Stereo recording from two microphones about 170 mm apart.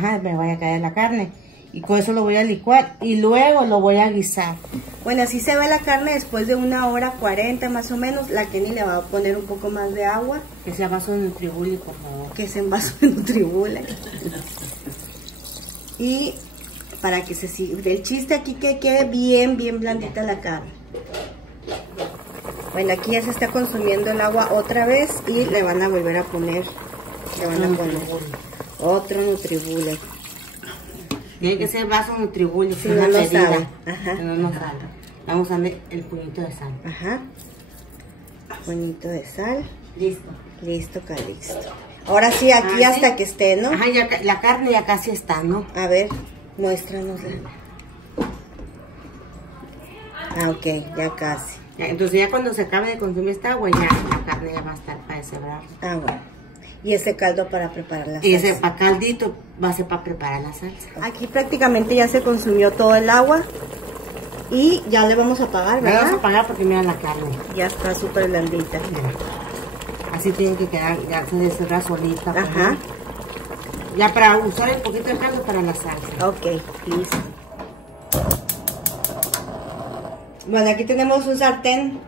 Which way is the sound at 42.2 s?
20° right (ahead or behind).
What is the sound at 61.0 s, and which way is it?
A woman's voice, 20° right (ahead or behind).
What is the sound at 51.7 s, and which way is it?
Speech, 65° right (ahead or behind).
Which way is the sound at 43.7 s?
70° right (ahead or behind).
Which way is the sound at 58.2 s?
65° right (ahead or behind).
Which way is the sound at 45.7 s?
20° right (ahead or behind).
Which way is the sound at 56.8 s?
20° right (ahead or behind).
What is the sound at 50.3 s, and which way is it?
A woman's voice, 20° right (ahead or behind).